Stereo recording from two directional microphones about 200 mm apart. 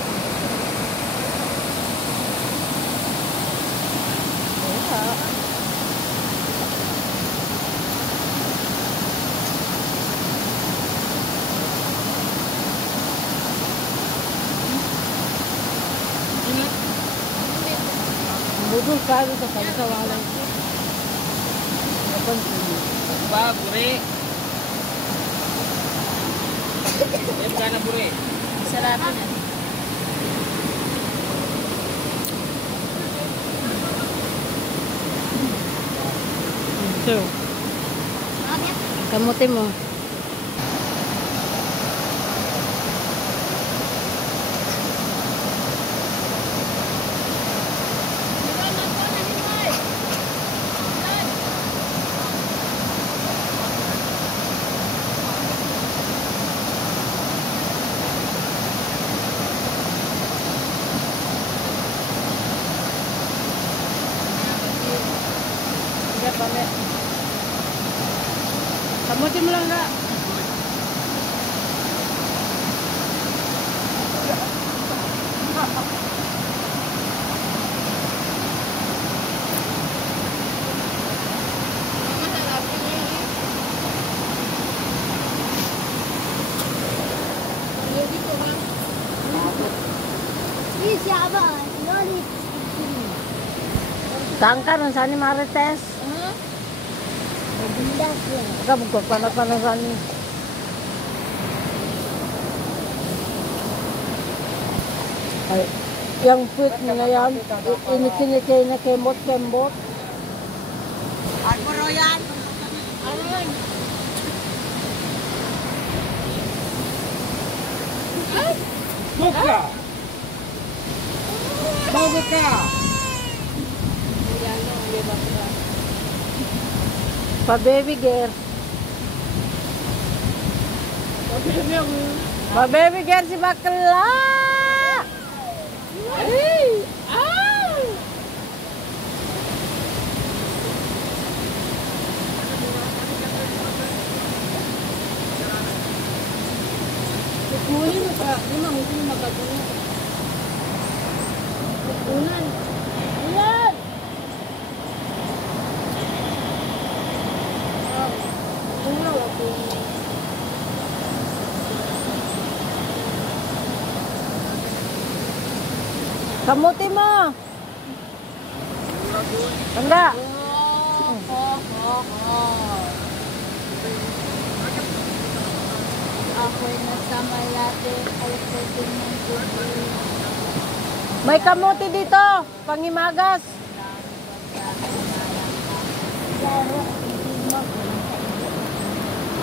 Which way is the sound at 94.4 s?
15° left (ahead or behind).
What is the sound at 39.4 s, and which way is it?
Speech, 5° left (ahead or behind).